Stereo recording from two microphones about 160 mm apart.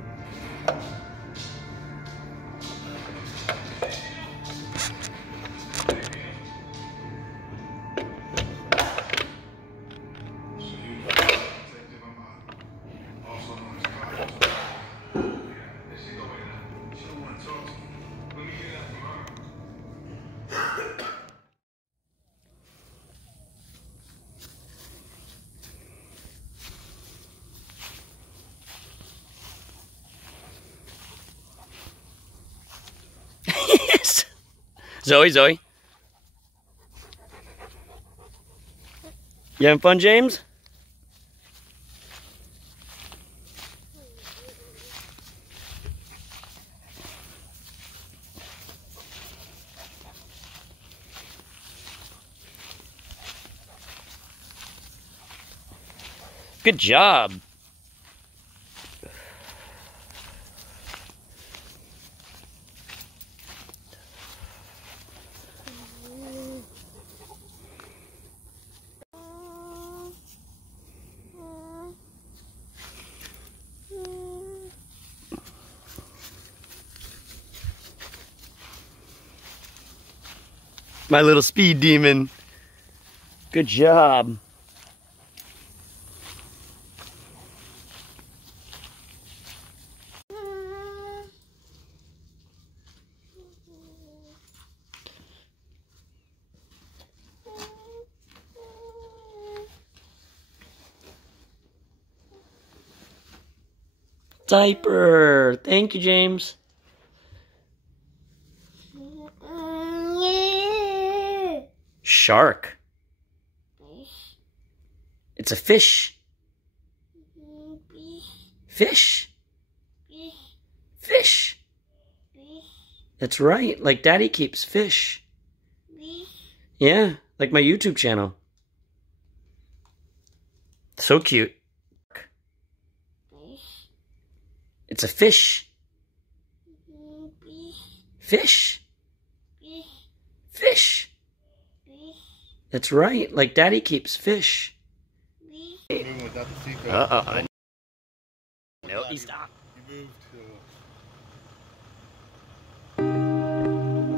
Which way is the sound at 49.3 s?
5° right (ahead or behind).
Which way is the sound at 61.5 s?
15° right (ahead or behind).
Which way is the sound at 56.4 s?
5° right (ahead or behind).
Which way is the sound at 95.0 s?
45° right (ahead or behind).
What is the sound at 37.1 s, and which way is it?
Pant, centre (ahead or behind).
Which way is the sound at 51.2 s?
5° right (ahead or behind).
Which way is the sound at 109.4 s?
10° right (ahead or behind).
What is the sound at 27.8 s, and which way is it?
Walk, 10° right (ahead or behind).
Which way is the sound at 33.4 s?
5° right (ahead or behind).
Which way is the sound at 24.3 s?
Centre (ahead or behind).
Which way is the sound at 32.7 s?
15° right (ahead or behind).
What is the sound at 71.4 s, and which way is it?
Child singing, centre (ahead or behind).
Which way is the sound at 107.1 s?
35° right (ahead or behind).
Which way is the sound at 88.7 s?
10° right (ahead or behind).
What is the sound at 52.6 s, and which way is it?
Walk, 5° right (ahead or behind).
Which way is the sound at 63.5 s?
10° right (ahead or behind).